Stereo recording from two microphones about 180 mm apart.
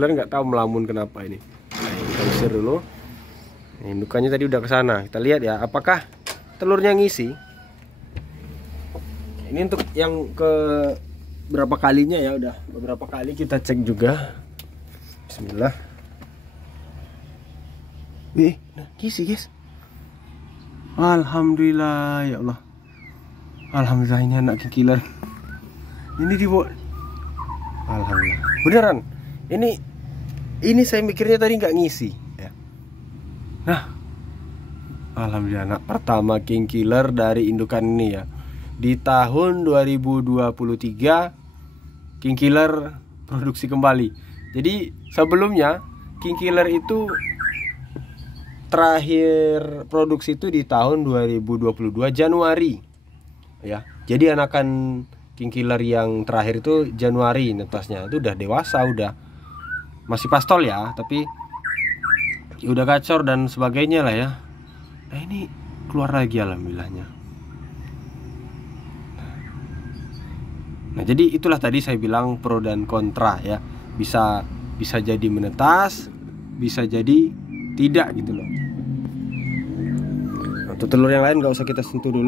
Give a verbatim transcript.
Kalian nggak tahu melamun kenapa ini. Nah, kita usir dulu. Ini indukannya tadi udah ke sana. Kita lihat ya, apakah telurnya ngisi. Ini untuk yang ke berapa kalinya ya, udah beberapa kali kita cek juga. Bismillah. Wih, nah, ngisi guys. Alhamdulillah ya Allah. Alhamdulillah, ini anak kikilan. Ini dibawa. Alhamdulillah. Beneran. Ini ini saya mikirnya tadi nggak ngisi ya. Nah, alhamdulillah anak pertama king killer dari indukan ini ya. Di tahun dua ribu dua puluh tiga king killer produksi kembali. Jadi sebelumnya king killer itu terakhir produksi itu di tahun dua ribu dua puluh dua Januari ya. Jadi anakan king killer yang terakhir itu Januari netasnya. Itu udah dewasa, udah masih pastol ya, tapi ya udah gacor dan sebagainya lah ya. Nah ini keluar lagi alhamdulillahnya. Nah jadi itulah tadi saya bilang pro dan kontra ya. Bisa bisa jadi menetas, bisa jadi tidak gitu loh. Untuk telur yang lain nggak usah kita sentuh dulu.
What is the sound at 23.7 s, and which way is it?
Speech, 10° left (ahead or behind).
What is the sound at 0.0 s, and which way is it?
Speech, 10° left (ahead or behind).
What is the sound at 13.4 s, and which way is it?
Speech, 10° left (ahead or behind).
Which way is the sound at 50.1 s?
20° left (ahead or behind).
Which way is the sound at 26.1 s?
15° left (ahead or behind).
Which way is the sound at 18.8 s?
25° left (ahead or behind).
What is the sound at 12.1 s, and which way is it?
Speech, 30° right (ahead or behind).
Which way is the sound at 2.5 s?
5° right (ahead or behind).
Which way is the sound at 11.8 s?
15° right (ahead or behind).